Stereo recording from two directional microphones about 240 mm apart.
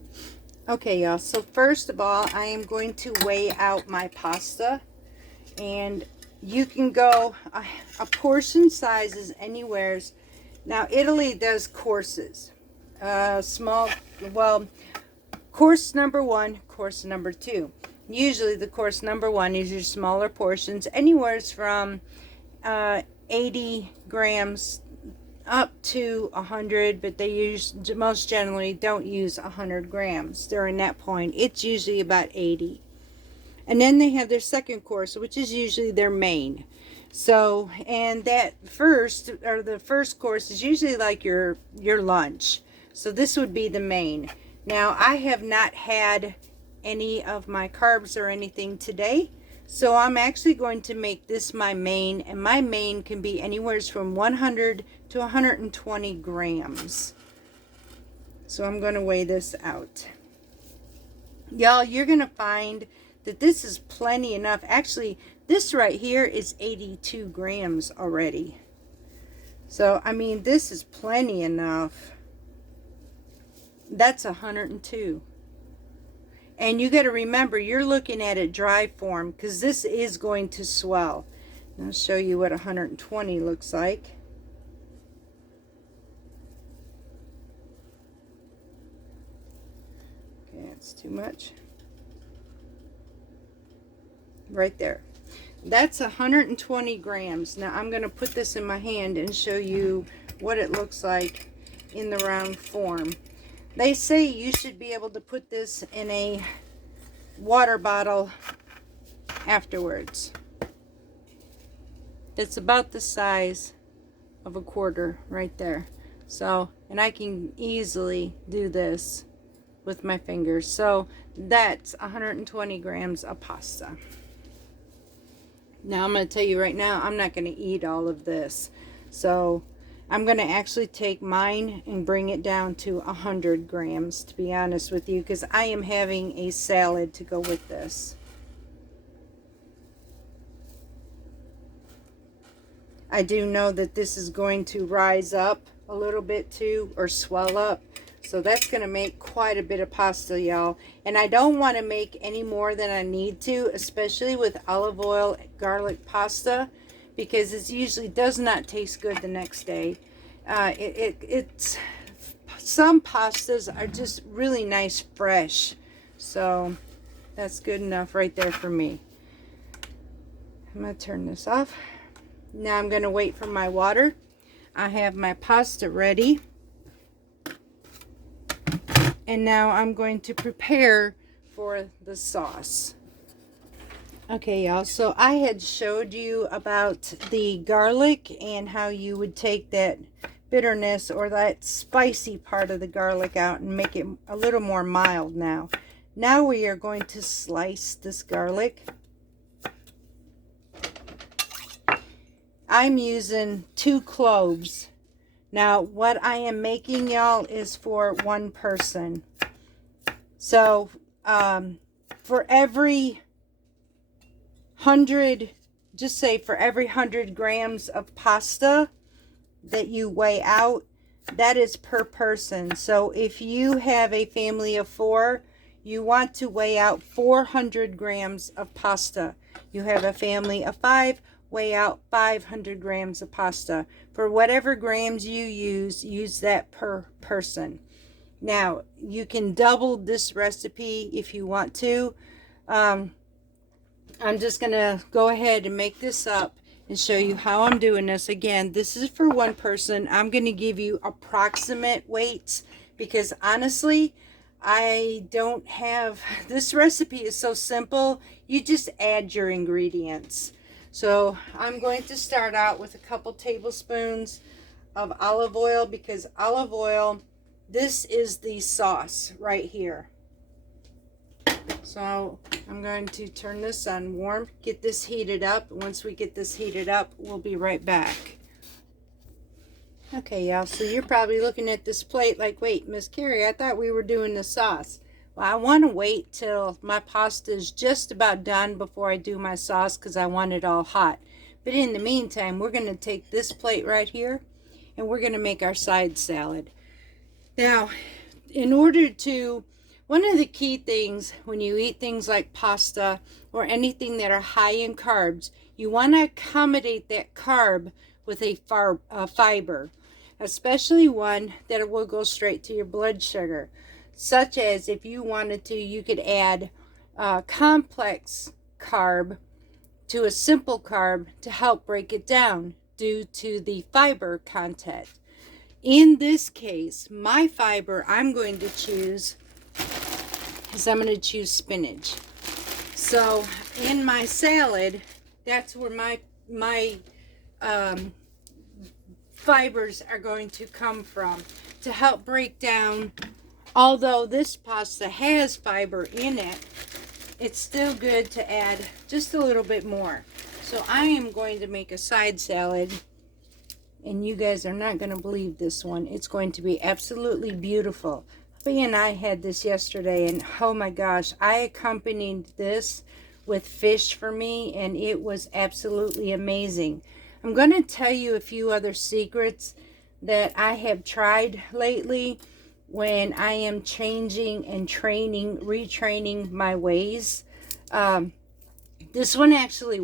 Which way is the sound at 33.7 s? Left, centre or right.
Right.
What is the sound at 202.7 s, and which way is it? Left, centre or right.
A woman's voice, centre.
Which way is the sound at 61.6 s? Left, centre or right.
Centre.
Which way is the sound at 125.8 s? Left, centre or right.
Right.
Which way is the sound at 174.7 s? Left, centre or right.
Right.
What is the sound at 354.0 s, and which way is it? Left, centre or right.
Speech, centre.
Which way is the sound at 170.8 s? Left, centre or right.
Centre.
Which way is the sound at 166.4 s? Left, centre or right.
Centre.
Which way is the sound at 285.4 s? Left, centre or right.
Centre.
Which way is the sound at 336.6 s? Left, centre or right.
Right.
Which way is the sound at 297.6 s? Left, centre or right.
Right.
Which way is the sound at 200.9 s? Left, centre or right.
Centre.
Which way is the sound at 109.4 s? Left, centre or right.
Centre.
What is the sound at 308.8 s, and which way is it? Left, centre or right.
Speech, right.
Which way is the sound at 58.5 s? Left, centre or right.
Centre.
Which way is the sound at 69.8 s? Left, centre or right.
Centre.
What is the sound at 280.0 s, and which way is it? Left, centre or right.
Speech, centre.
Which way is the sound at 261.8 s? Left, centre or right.
Centre.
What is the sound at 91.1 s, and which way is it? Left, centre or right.
Speech, centre.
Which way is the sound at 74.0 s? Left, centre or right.
Centre.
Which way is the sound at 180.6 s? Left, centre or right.
Right.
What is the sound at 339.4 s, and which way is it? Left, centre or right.
Speech, right.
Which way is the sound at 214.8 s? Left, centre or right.
Centre.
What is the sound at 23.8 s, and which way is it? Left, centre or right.
Speech, centre.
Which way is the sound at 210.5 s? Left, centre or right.
Centre.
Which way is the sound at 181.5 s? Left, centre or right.
Centre.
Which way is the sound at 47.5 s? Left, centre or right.
Centre.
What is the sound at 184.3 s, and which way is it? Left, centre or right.
Speech, right.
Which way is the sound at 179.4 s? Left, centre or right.
Right.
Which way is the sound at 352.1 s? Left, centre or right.
Right.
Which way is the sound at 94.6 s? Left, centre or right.
Centre.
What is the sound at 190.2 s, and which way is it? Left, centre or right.
Speech, centre.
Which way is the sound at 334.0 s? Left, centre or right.
Right.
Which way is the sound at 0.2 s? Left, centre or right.
Centre.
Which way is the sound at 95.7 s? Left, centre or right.
Right.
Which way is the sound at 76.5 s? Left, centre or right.
Centre.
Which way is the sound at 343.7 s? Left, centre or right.
Centre.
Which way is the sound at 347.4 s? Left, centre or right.
Right.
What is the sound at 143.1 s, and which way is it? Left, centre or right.
Speech, centre.